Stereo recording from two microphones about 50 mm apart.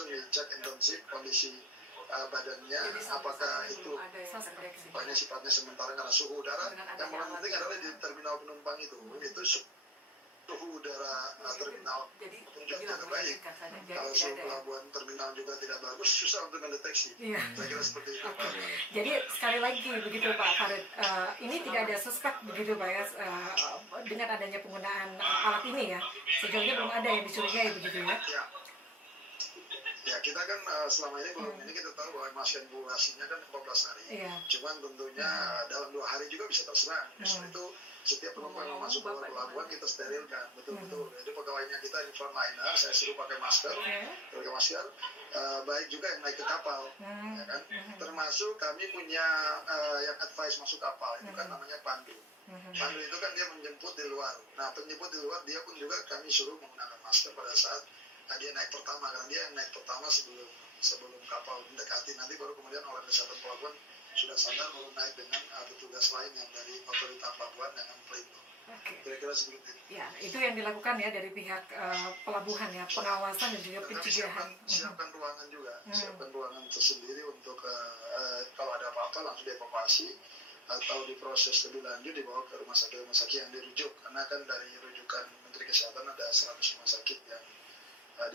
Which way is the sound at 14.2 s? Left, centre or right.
Centre.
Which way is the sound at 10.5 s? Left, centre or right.
Right.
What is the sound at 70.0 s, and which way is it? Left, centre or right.
Speech, right.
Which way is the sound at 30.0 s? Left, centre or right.
Right.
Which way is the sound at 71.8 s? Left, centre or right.
Right.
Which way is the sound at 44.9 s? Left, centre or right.
Right.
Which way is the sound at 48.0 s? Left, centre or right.
Right.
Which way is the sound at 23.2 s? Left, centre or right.
Right.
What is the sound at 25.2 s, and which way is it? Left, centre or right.
A man's voice, right.